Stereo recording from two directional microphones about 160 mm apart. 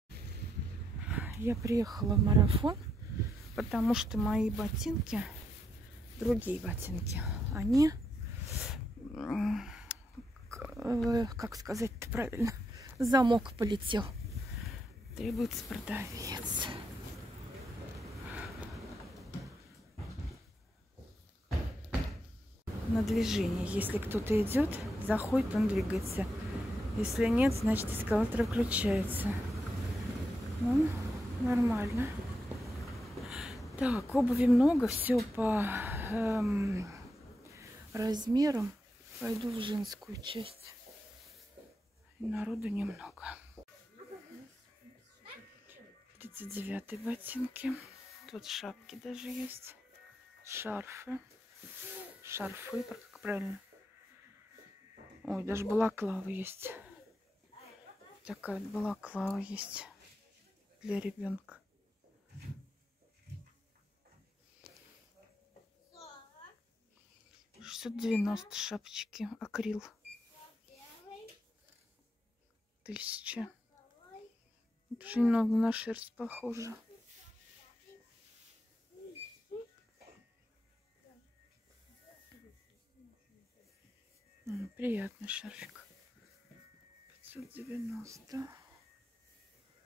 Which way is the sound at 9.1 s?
Centre (ahead or behind).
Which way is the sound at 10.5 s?
15° right (ahead or behind).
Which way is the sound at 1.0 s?
5° right (ahead or behind).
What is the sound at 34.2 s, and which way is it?
Speech, 5° right (ahead or behind).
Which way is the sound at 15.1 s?
Centre (ahead or behind).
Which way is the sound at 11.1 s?
20° right (ahead or behind).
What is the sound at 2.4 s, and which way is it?
Speech, 35° right (ahead or behind).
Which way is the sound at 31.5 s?
15° right (ahead or behind).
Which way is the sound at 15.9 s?
20° right (ahead or behind).